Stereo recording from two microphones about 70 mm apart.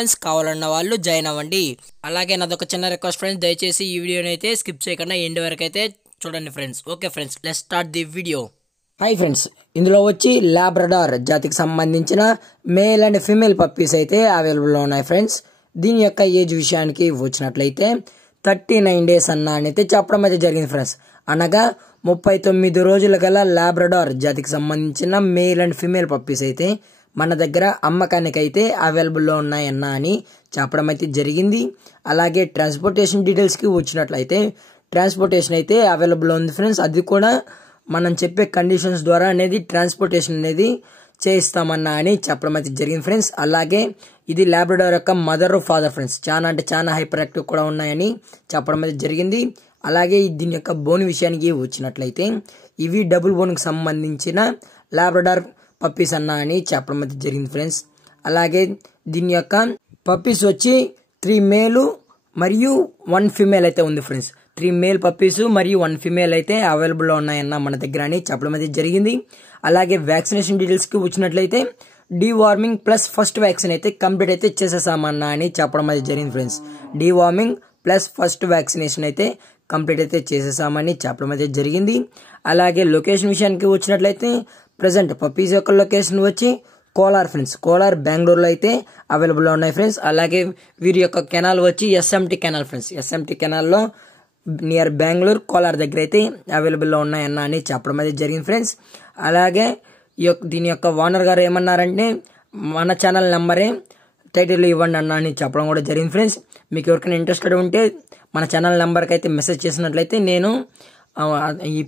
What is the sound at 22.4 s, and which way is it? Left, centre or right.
Speech, left.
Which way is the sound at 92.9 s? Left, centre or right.
Left.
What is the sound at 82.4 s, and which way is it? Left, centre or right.
Speech, left.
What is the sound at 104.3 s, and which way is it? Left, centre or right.
A man's voice, left.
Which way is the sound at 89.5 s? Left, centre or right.
Left.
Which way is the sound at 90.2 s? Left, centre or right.
Centre.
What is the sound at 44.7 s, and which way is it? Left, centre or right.
Speech, left.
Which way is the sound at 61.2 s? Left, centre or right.
Left.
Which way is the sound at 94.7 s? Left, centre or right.
Left.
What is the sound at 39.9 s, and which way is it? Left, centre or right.
Speech, left.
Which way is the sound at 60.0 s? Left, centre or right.
Left.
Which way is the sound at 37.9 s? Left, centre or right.
Left.